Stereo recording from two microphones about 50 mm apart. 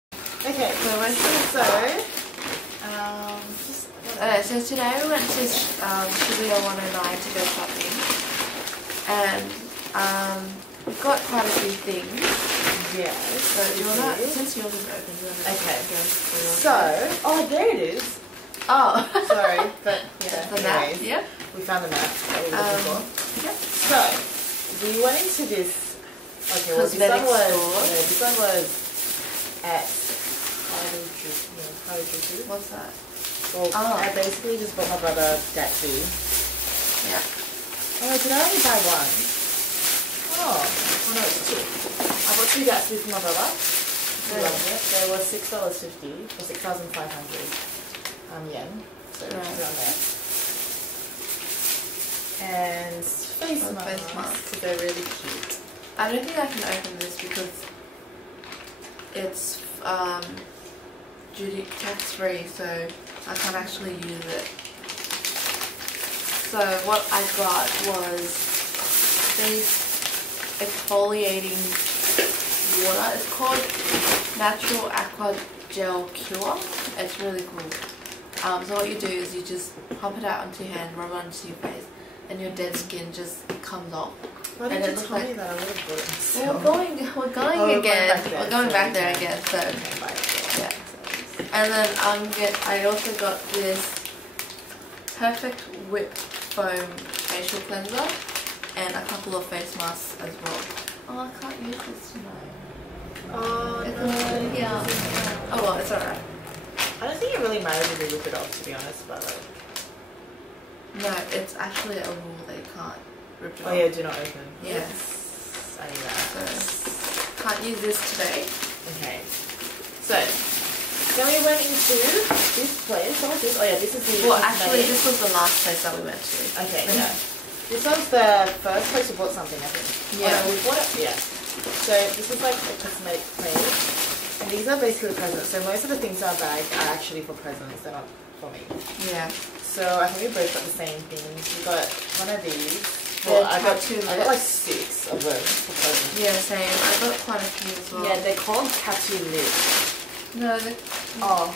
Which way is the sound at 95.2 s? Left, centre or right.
Centre.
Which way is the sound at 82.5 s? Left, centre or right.
Centre.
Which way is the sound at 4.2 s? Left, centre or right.
Centre.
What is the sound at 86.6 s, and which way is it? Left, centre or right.
A woman's voice, centre.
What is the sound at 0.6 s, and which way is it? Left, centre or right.
A woman's voice, centre.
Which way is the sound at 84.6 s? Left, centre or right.
Centre.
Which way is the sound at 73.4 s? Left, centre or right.
Centre.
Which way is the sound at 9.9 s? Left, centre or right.
Centre.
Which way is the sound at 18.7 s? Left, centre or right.
Centre.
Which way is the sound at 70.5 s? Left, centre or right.
Centre.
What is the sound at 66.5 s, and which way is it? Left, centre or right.
Speech, centre.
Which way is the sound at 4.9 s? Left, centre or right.
Left.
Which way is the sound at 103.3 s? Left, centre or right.
Centre.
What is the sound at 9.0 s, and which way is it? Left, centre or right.
Speech, centre.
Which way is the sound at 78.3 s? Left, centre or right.
Centre.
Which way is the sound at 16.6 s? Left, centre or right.
Centre.